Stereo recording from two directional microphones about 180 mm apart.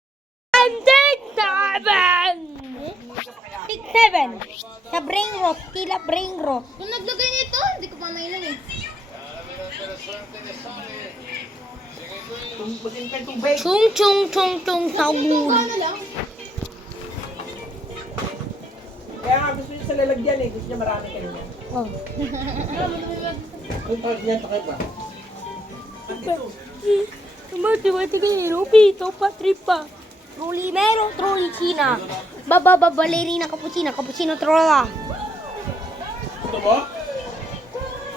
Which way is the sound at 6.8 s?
30° right (ahead or behind).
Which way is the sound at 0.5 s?
Centre (ahead or behind).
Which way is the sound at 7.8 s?
45° right (ahead or behind).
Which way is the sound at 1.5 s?
5° right (ahead or behind).